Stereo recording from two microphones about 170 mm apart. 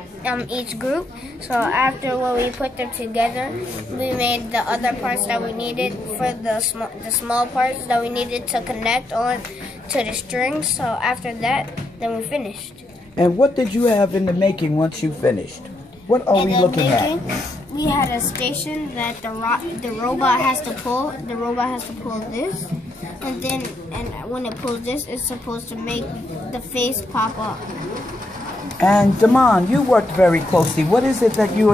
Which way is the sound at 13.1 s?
25° left (ahead or behind).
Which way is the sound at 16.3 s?
30° left (ahead or behind).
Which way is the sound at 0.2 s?
10° right (ahead or behind).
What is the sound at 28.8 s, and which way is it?
Speech, 5° left (ahead or behind).